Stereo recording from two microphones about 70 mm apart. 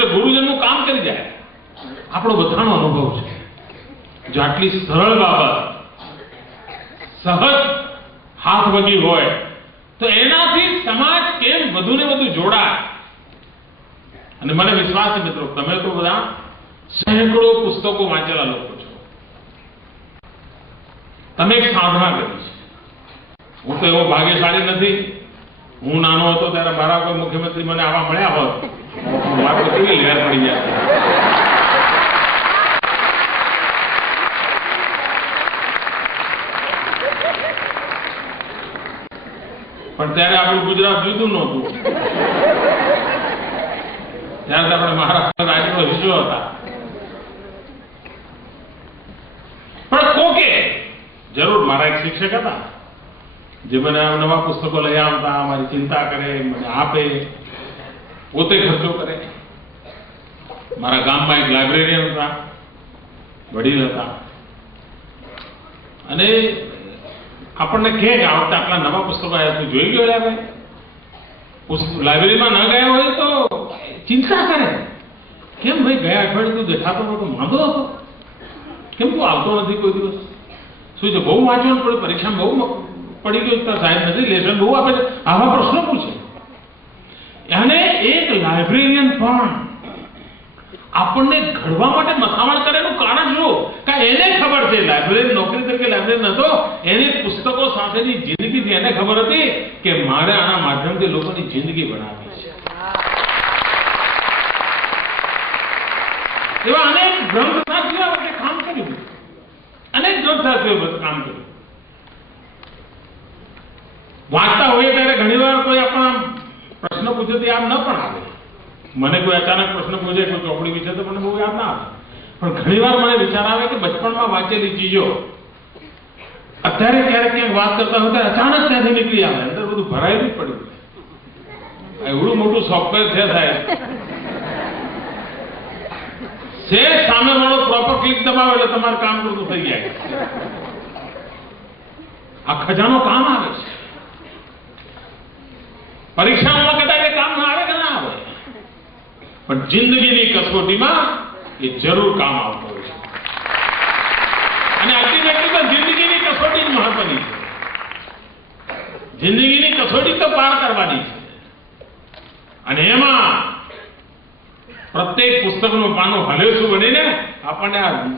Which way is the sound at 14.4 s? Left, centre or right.
Right.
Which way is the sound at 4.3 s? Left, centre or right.
Right.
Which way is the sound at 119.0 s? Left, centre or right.
Right.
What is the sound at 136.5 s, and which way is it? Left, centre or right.
A man's voice, right.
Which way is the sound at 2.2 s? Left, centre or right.
Right.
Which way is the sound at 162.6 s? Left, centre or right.
Right.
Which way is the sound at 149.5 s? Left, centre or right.
Right.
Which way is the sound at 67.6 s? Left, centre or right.
Right.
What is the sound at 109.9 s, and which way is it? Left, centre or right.
A man's voice, right.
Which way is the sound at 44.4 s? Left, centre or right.
Right.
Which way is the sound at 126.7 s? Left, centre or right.
Right.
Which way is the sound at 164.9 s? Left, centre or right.
Right.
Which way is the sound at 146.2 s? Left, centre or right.
Right.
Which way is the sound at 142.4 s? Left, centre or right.
Right.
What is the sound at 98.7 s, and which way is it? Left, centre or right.
A man's voice, right.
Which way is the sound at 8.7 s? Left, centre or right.
Right.